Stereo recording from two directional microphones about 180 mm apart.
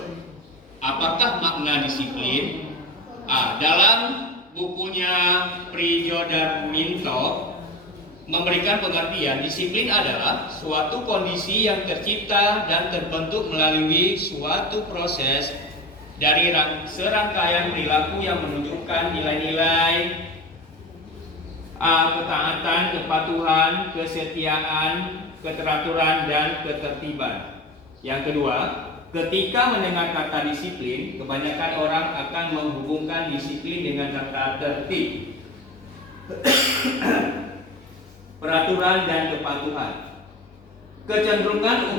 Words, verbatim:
Apakah makna disiplin? Ah, dalam bukunya Prijo dan Minto memberikan pengertian disiplin adalah suatu kondisi yang tercipta dan terbentuk melalui suatu proses dari serangkaian perilaku yang menunjukkan nilai-nilai uh, ketaatan, kepatuhan, kesetiaan, keteraturan, dan ketertiban. Yang kedua, ketika mendengar kata disiplin, kebanyakan orang akan menghubungkan disiplin dengan tata tertib, peraturan, dan kepatuhan. Kecenderungan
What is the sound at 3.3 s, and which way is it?
Mantra, 50° left (ahead or behind).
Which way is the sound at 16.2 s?
55° left (ahead or behind).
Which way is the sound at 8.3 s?
60° left (ahead or behind).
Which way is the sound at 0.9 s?
45° left (ahead or behind).